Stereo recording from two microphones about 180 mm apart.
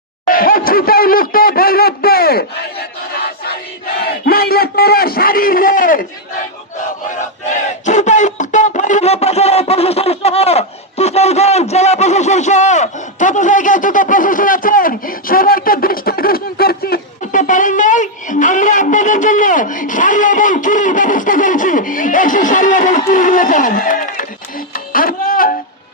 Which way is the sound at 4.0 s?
55° left (ahead or behind).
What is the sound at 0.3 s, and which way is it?
Speech, 50° left (ahead or behind).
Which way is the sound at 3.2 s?
60° left (ahead or behind).